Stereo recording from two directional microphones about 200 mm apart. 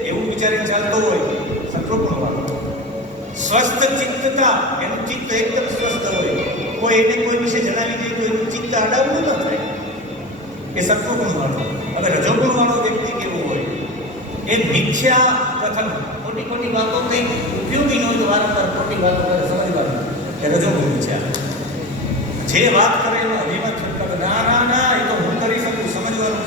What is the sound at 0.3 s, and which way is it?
Speech, 35° right (ahead or behind).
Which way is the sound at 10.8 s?
40° right (ahead or behind).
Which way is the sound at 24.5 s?
40° right (ahead or behind).